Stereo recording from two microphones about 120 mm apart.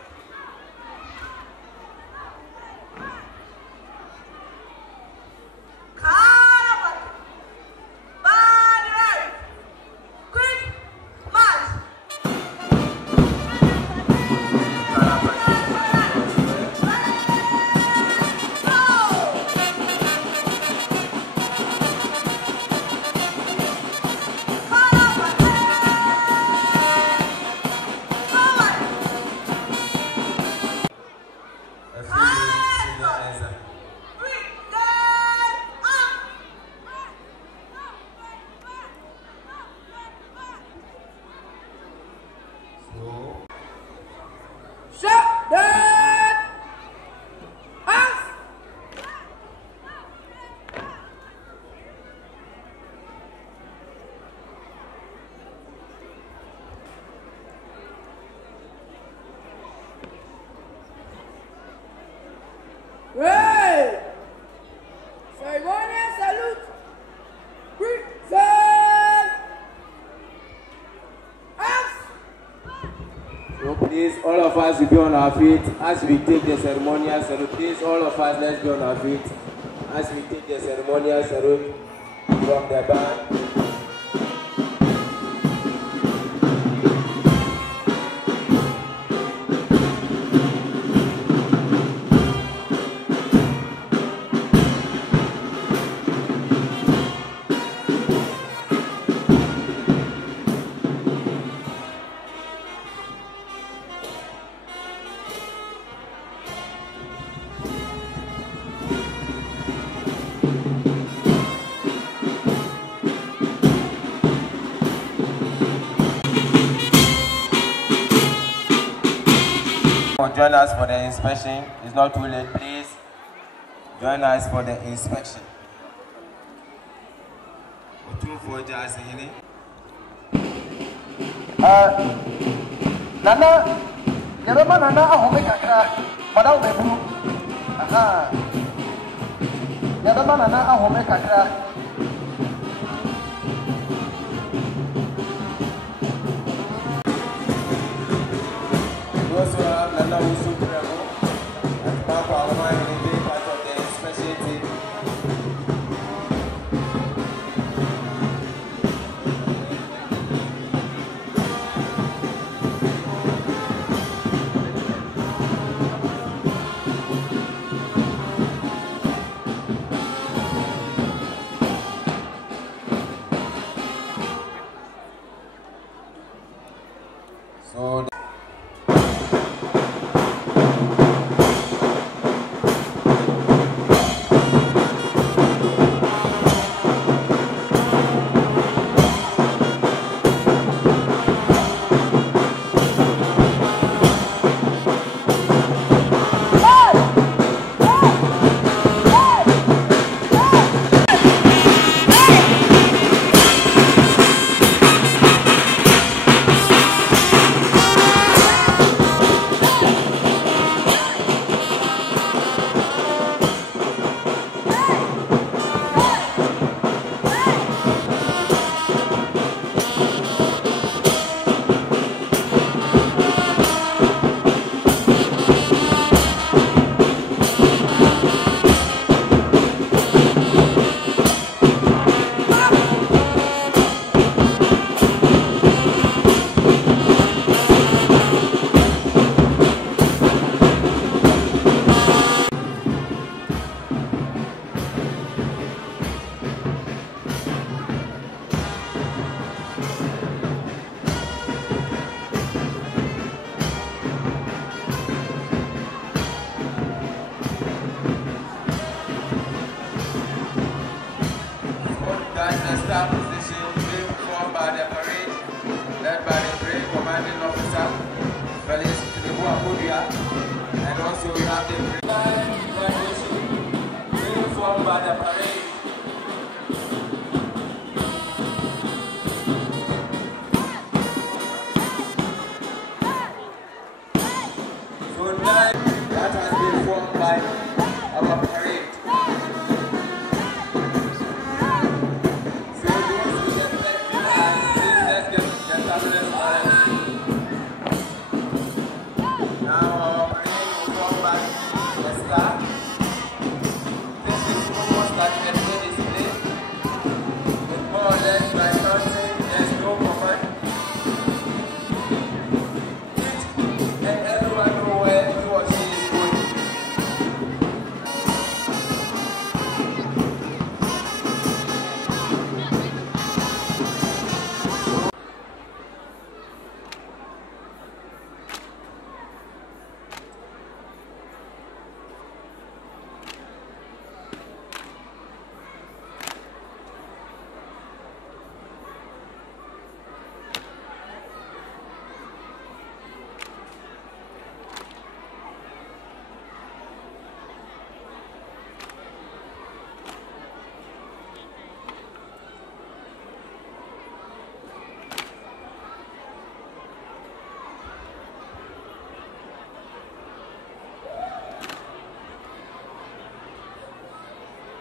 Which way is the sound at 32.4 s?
40° right (ahead or behind).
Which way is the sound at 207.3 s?
20° right (ahead or behind).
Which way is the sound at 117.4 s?
25° left (ahead or behind).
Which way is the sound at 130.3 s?
45° right (ahead or behind).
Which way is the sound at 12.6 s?
10° left (ahead or behind).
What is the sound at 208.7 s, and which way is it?
Music, 35° right (ahead or behind).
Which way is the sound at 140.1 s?
45° right (ahead or behind).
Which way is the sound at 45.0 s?
20° right (ahead or behind).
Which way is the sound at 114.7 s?
40° right (ahead or behind).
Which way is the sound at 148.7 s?
20° left (ahead or behind).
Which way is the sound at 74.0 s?
15° right (ahead or behind).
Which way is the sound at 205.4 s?
15° right (ahead or behind).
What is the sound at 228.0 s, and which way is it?
Music, 45° right (ahead or behind).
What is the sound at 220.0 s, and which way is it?
Music, 40° right (ahead or behind).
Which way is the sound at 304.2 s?
35° right (ahead or behind).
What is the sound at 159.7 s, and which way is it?
Music, 45° right (ahead or behind).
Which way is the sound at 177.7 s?
40° right (ahead or behind).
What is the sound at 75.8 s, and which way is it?
A man's voice, 20° right (ahead or behind).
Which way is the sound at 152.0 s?
20° left (ahead or behind).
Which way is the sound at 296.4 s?
45° right (ahead or behind).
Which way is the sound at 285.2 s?
45° right (ahead or behind).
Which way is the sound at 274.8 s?
40° right (ahead or behind).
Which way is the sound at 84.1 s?
40° right (ahead or behind).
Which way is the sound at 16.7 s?
35° right (ahead or behind).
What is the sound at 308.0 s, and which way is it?
Music, 40° right (ahead or behind).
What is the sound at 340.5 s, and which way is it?
Music, 5° left (ahead or behind).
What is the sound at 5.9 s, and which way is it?
Goat, 40° right (ahead or behind).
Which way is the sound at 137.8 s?
45° right (ahead or behind).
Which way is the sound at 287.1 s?
35° right (ahead or behind).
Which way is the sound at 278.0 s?
40° right (ahead or behind).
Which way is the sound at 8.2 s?
40° right (ahead or behind).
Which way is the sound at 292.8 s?
35° right (ahead or behind).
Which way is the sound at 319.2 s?
30° right (ahead or behind).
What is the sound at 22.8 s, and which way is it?
Music, 45° right (ahead or behind).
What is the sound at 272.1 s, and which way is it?
Music, 35° right (ahead or behind).